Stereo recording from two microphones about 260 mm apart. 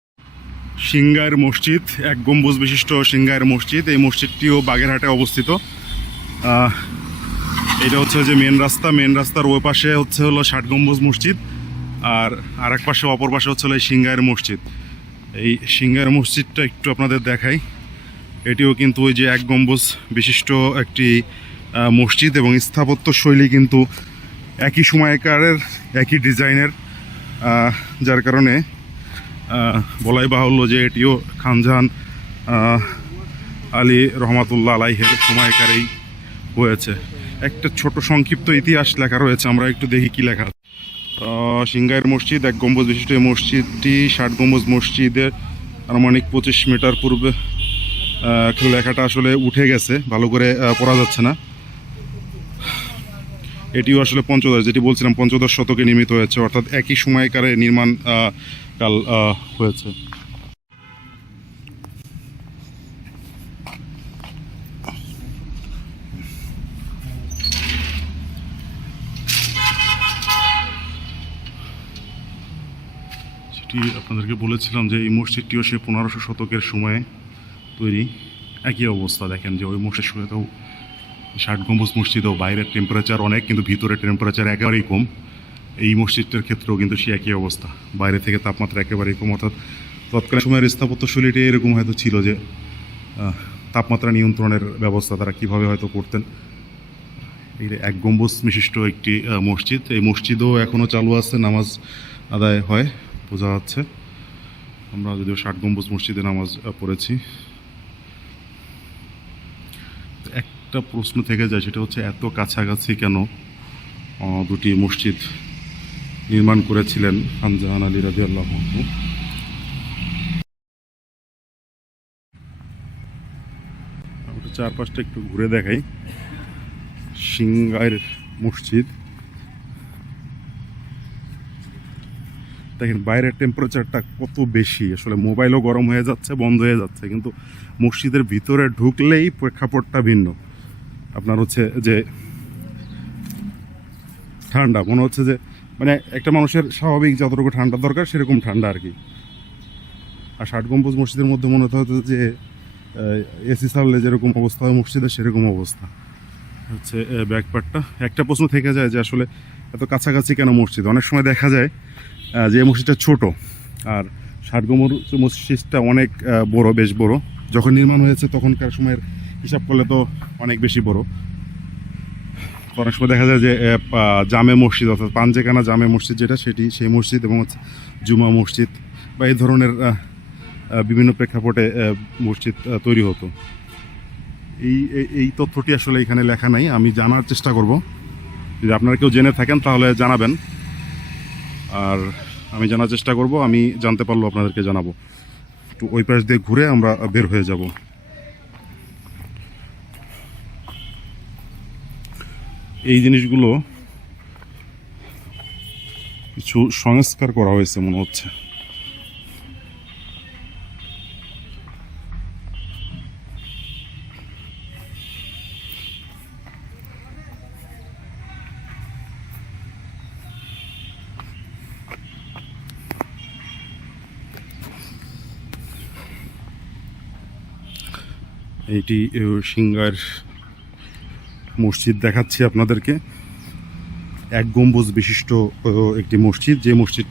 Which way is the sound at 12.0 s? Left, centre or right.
Centre.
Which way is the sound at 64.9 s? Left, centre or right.
Centre.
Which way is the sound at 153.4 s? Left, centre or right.
Centre.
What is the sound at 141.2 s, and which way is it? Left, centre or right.
Speech, centre.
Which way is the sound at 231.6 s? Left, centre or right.
Centre.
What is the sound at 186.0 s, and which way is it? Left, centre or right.
Speech, left.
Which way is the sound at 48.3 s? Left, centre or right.
Centre.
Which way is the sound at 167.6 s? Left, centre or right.
Centre.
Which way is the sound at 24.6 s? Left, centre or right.
Centre.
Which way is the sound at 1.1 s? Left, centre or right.
Right.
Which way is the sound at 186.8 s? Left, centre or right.
Left.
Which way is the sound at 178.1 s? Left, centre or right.
Left.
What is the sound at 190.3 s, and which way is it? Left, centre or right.
Vehicle, left.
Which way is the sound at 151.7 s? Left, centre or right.
Centre.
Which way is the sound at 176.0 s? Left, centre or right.
Centre.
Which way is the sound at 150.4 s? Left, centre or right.
Centre.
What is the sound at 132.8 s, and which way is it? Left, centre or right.
Speech, centre.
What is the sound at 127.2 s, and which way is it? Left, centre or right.
Speech, centre.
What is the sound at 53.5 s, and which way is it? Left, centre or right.
Speech, centre.